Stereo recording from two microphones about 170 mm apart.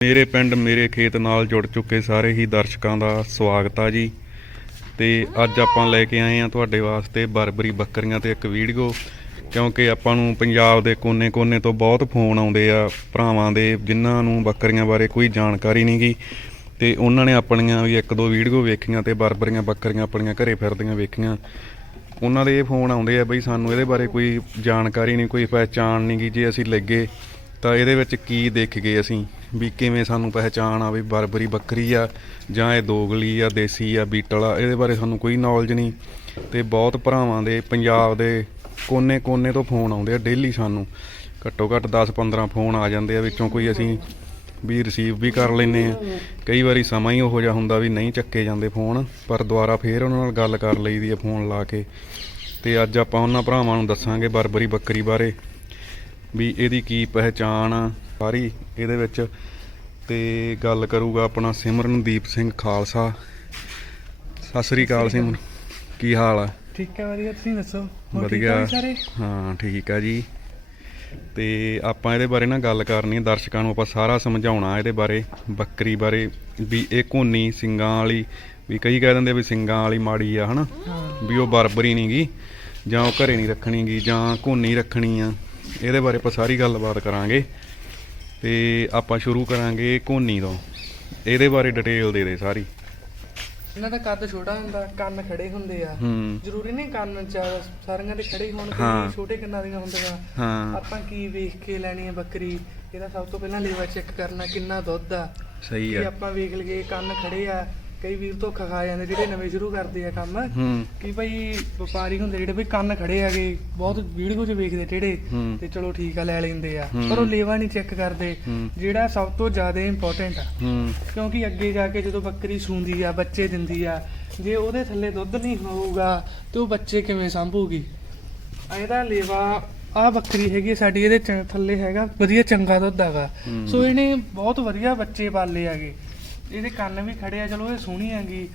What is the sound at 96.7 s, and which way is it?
Speech, 15° right (ahead or behind).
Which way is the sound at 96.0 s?
5° right (ahead or behind).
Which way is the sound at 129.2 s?
20° right (ahead or behind).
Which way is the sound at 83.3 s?
15° right (ahead or behind).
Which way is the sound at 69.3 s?
5° left (ahead or behind).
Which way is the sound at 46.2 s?
5° right (ahead or behind).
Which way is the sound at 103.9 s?
25° right (ahead or behind).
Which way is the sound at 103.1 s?
10° right (ahead or behind).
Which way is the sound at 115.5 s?
5° right (ahead or behind).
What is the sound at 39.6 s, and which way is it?
Speech, 5° left (ahead or behind).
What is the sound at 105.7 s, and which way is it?
A man's voice, 5° right (ahead or behind).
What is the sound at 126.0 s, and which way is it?
Speech, 25° right (ahead or behind).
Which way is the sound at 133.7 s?
35° right (ahead or behind).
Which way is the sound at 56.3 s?
5° right (ahead or behind).